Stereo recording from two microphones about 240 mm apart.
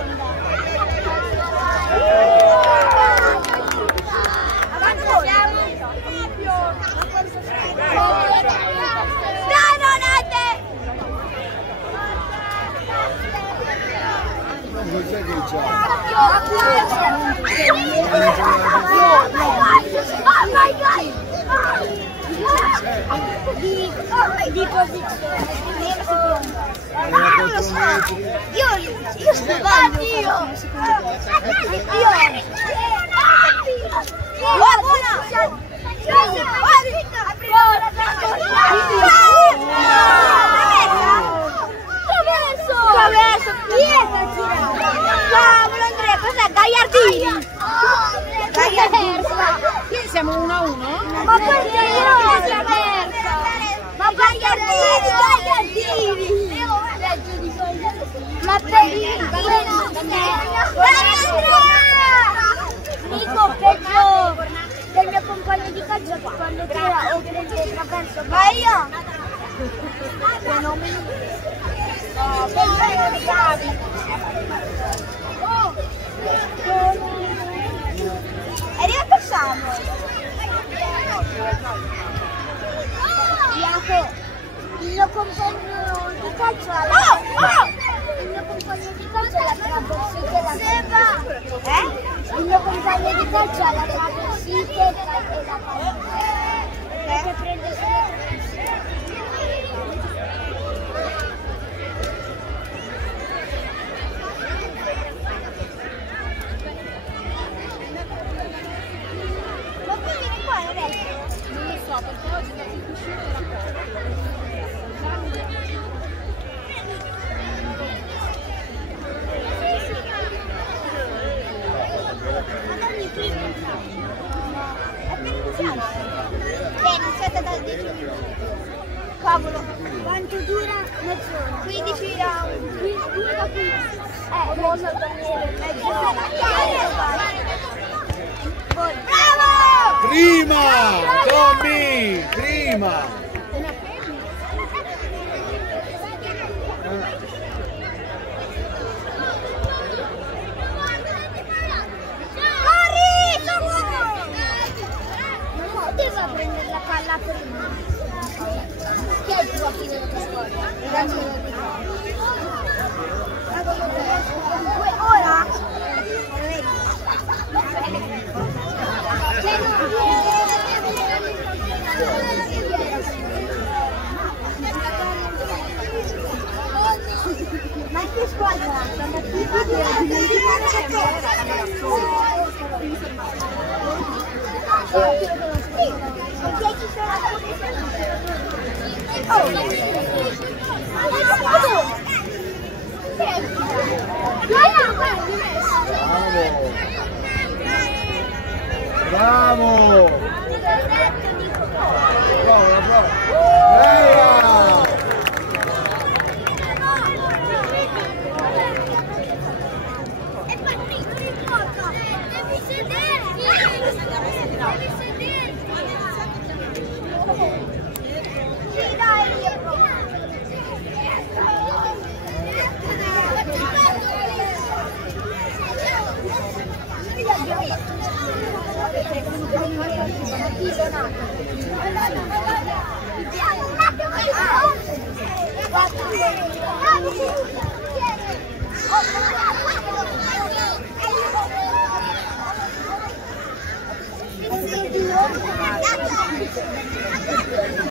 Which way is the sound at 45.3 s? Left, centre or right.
Centre.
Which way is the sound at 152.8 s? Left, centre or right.
Centre.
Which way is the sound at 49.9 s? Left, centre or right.
Centre.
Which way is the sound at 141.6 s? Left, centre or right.
Left.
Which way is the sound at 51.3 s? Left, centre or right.
Centre.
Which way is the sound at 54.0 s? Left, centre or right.
Centre.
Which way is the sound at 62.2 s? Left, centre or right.
Centre.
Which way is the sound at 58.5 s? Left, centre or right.
Centre.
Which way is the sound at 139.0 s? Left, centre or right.
Centre.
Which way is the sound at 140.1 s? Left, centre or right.
Left.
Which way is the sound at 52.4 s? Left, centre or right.
Centre.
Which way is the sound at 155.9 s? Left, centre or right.
Right.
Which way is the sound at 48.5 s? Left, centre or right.
Centre.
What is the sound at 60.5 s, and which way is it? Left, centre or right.
A child's voice, centre.